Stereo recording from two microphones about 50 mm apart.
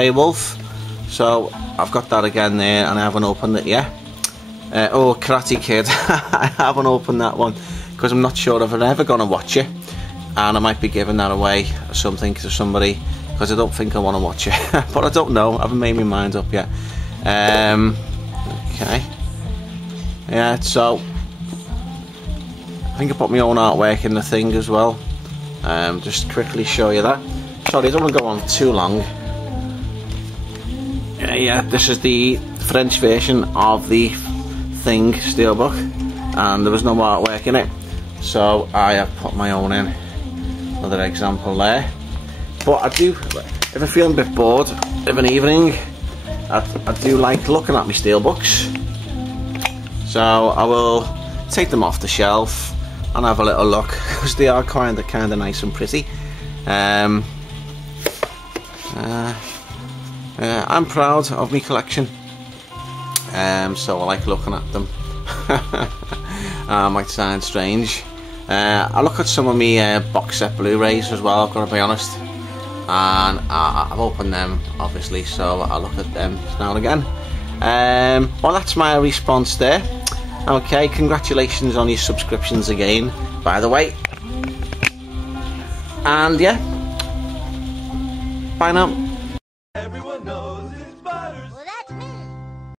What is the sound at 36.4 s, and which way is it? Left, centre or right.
Speech, right.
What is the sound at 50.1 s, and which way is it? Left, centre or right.
Speech, centre.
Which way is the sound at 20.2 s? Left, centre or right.
Centre.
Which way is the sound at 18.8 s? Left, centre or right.
Right.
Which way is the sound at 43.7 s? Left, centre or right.
Right.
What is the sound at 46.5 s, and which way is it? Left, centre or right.
Speech, right.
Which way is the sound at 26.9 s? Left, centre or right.
Right.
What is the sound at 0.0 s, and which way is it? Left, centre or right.
Speech, centre.